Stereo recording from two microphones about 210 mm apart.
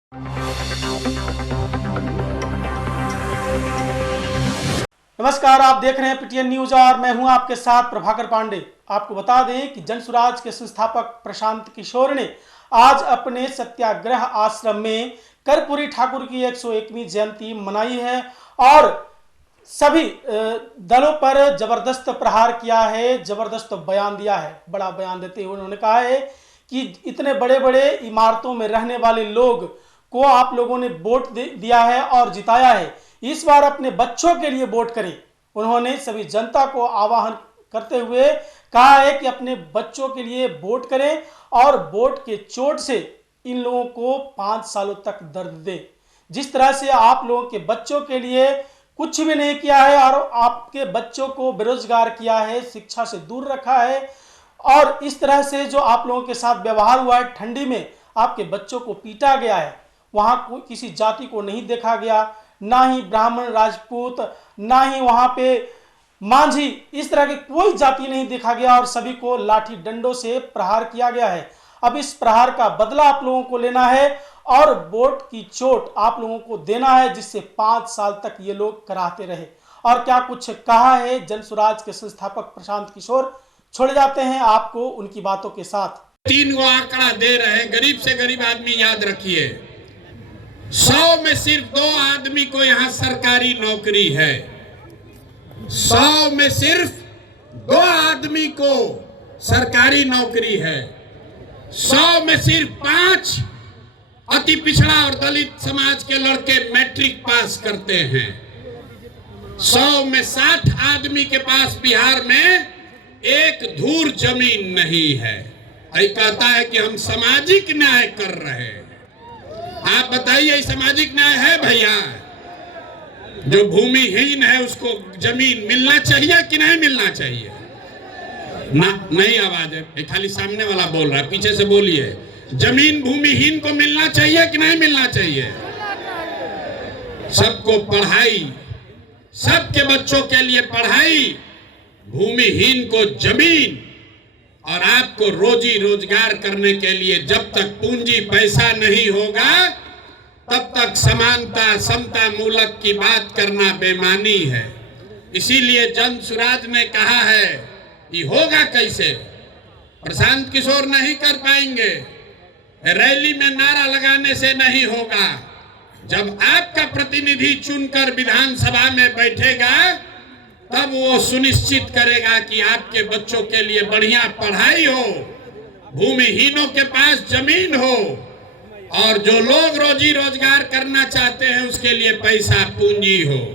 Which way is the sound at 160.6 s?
65° left (ahead or behind).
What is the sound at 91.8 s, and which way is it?
Speech, 70° left (ahead or behind).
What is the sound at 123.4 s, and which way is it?
A man's voice, 65° left (ahead or behind).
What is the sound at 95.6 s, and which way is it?
A man's voice, 60° left (ahead or behind).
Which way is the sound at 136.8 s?
65° left (ahead or behind).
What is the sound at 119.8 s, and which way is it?
A man's voice, 65° left (ahead or behind).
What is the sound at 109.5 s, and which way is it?
A man's voice, 70° left (ahead or behind).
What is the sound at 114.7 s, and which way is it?
A man's voice, 65° left (ahead or behind).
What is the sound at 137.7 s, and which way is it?
A man's voice, 65° left (ahead or behind).